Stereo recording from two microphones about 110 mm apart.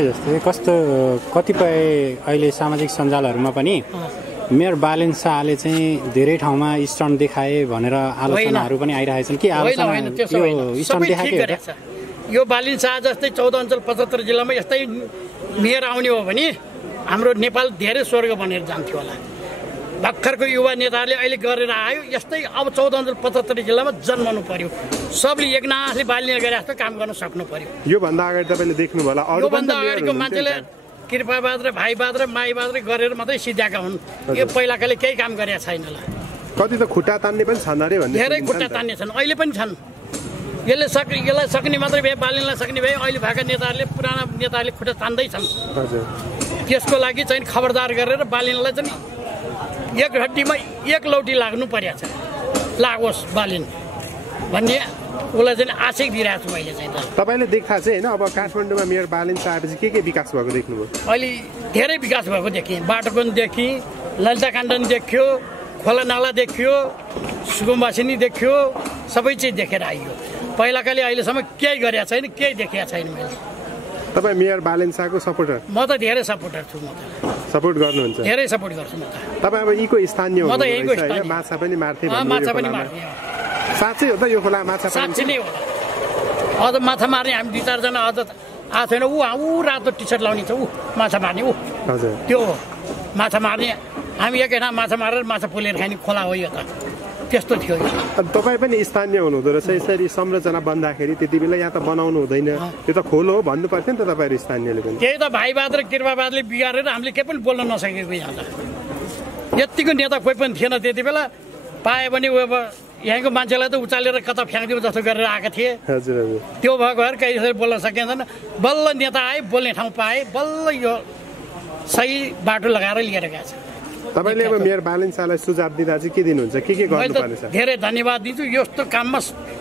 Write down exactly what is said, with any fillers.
जस्तै कस्तो कतिपय अहिले सामाजिक सञ्जालहरूमा पनि मेयर बालेन शाहले चाहिँ धेरै ठाउँमा स्टन्ट देखाए भनेर आलोचनाहरू पनि आइरहेछन् कि आलोचना यो स्टन्ट देखाएको हो यो बालेन शाह जस्तै चौध अञ्चल पचहत्तर जिल्लामा यस्तै मेयर आउने हो भने हाम्रो नेपाल धेरै स्वर्ग बनेर जान्थ्यो होला। भर्खरको युवा नेताहरूले अहिले गरेर आयो यस्तै अब चौध अञ्चल पचहत्तर जिल्लामा जन्मनु पर्यो, सबले एकनासले बालिने गरे जस्तो काम गर्न सक्नु पर्यो। योभन्दा अगाडि तपाईँले देख्नु होला योभन्दा अगाडिको मान्छेले कृपावाद र भाइवाद र माइवाद गरेर मात्रै सिद्ध्याएका हुन्, यो पहिलाकाले केही काम गरेका छैन होला। कति त खुट्टा तान्ने पनि छन् अरे भन्ने, धेरै खुट्टा तान्ने छन्, अहिले पनि छन्। यसले सक् यसलाई सक्ने मात्रै भए बालिनलाई सक्ने भए अहिले भएका नेताहरूले पुराना नेताहरूले खुट्टा तान्दैछन्। त्यसको लागि चाहिँ खबरदार गरेर बालिनलाई चाहिँ एक हड्डीमा एक लौटी लाग्नु परेको छ, लागोस् बालिन भन्ने उसलाई चाहिँ आशिक दिइरहेको छु मैले चाहिँ। तपाईँले देखा चाहिँ होइन अब काठमाडौँमा मेयर बालिन आएपछि के के विकास भएको देख्नुभयो? अहिले धेरै विकास भएको देखेँ, बाटोको पनि देखेँ, ललिता काण्डन देखियो, खोला नाला देखियो, सुकुम्बासिनी देखियो, सबै चिज देखेर आइयो। पहिलाकाले अहिलेसम्म केही गरेको छैन, केही देखेको छैन मैले। तपाईँ मेयर बालेन शाहको सपोर्टर? म त धेरै सपोर्टर छु, म त सपोर्ट गर्नुहुन्छ? धेरै सपोर्ट गर्छु म त। तपाईँ अब यहीँको स्थानीय हो? म त यहीँको स्थानीय। माछा पनि मार्थे? माछा पनि मार्थे। साँच्चै हो त यो खोला माछा? साँच्चै नै हो। अझ माछा मार्ने हामी दुई चारजना अझ आएको छैन। ऊ ऊ रातो टी सर्ट लाउने छ, ऊ माछा मार्ने, ऊ हजुर त्यो हो माछा मार्ने। हामी एकै ठाउँ माछा मारेर माछा पोलेर खाने खोला हो यो त, त्यस्तो थियो। तपाईँ पनि स्थानीय हुनुहुँदो रहेछ, यसरी संरचना बन्दाखेरि त्यति बेला यहाँ त बनाउनु हुँदैन, त्यो त खोलो हो भन्नु पर्थ्यो नि त तपाईँहरू स्थानीयले पनि। त्यही त भाइवाद र कृपावादले बिगारेर हामीले केही पनि बोल्न नसकेको यहाँ त। यतिको नेता कोही पनि थिएन त्यति बेला, पायो भने अब यहाँको मान्छेलाई त उचालेर कता फ्याँकिदिउँ जस्तो गरेर आएका थिए। हजुर हजुर त्यो भएको भएर केही यसरी बोल्न सकिँदैन। बल्ल नेता आए, बोल्ने ठाउँ पाए, बल्ल यो सही बाटो लगाएर लिएर गएको छ। तपाईँले अब मेयर बालेन शाहलाई सुझाव दिँदा चाहिँ के दिनुहुन्छ, के के गर्नुपर्ने छ? धेरै धन्यवाद दिन्छु। यस्तो काममा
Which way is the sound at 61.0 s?
Centre (ahead or behind).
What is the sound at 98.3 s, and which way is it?
Speech, 35° right (ahead or behind).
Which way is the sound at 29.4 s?
Centre (ahead or behind).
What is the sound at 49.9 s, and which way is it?
Speech, centre (ahead or behind).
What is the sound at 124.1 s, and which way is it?
A man's voice, 45° right (ahead or behind).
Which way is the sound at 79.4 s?
35° right (ahead or behind).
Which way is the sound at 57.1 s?
45° right (ahead or behind).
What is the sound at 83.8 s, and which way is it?
A man's voice, 30° right (ahead or behind).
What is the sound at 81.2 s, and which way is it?
A man's voice, 40° right (ahead or behind).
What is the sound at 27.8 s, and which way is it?
Speech, 35° right (ahead or behind).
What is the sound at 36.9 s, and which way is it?
Speech, 40° right (ahead or behind).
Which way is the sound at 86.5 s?
Centre (ahead or behind).